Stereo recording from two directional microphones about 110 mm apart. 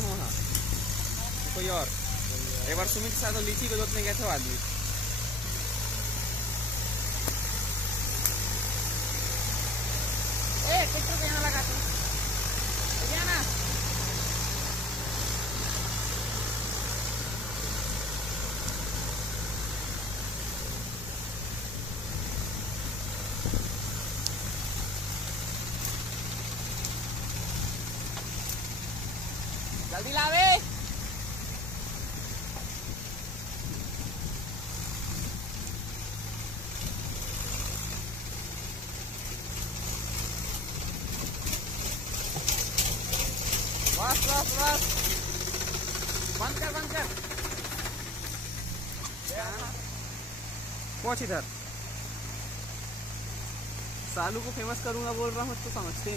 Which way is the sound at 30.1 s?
30° right (ahead or behind).